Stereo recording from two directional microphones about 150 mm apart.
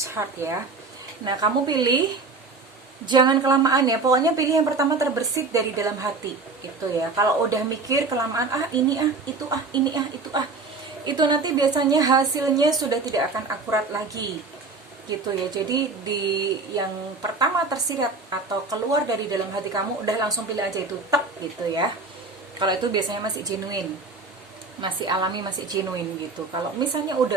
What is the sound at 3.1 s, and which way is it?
A woman's voice, 30° right (ahead or behind).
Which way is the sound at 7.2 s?
20° right (ahead or behind).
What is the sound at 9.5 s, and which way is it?
A woman's voice, 25° right (ahead or behind).